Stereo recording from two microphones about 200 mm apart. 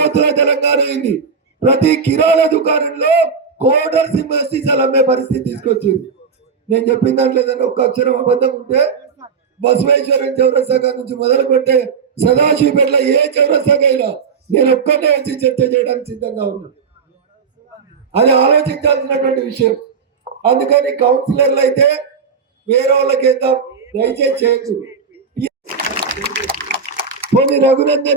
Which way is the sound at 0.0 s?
55° right (ahead or behind).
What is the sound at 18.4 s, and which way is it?
Music, 55° right (ahead or behind).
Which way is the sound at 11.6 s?
55° right (ahead or behind).